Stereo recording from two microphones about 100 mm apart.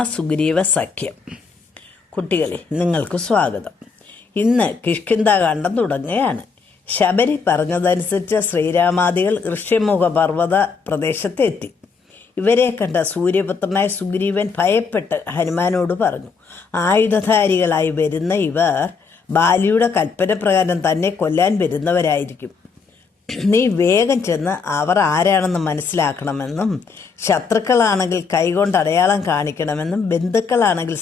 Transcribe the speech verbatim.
സുഗ്രീവ സഖ്യം. കുട്ടികളെ, നിങ്ങൾക്ക് സ്വാഗതം. ഇന്ന് കിഷ്കിന്ധാകാന്ഡം തുടങ്ങുകയാണ്. ശബരി പറഞ്ഞതനുസരിച്ച് ശ്രീരാമാദികൾ ഋഷ്യമുഖ പർവ്വത പ്രദേശത്തെത്തി. ഇവരെ കണ്ട സൂര്യപുത്രനായ സുഗ്രീവൻ ഭയപ്പെട്ട് ഹനുമാനോട് പറഞ്ഞു, ആയുധധാരികളായി വരുന്ന ഇവർ ബാലിയുടെ കൽപ്പന പ്രകാരം തന്നെ കൊല്ലാൻ വരുന്നവരായിരിക്കും. നീ വേഗം ചെന്ന് അവർ ആരാണെന്ന് മനസ്സിലാക്കണമെന്നും ശത്രുക്കളാണെങ്കിൽ കൈകൊണ്ട് അടയാളം കാണിക്കണമെന്നും ബന്ധുക്കളാണെങ്കിൽ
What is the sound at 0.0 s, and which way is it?
A woman's voice, 10° left (ahead or behind).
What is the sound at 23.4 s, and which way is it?
A woman's voice, 25° left (ahead or behind).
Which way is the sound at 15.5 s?
25° left (ahead or behind).